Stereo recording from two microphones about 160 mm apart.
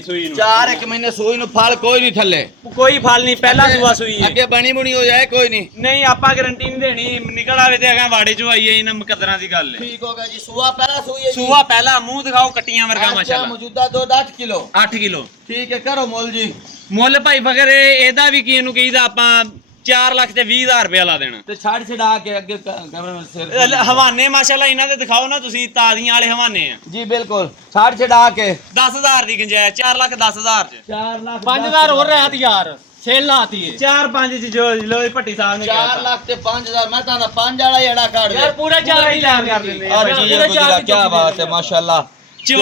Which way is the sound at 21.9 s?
30° left (ahead or behind).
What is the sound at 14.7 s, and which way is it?
Speech, 90° right.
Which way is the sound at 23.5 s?
35° right (ahead or behind).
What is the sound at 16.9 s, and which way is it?
Speech, 90° right.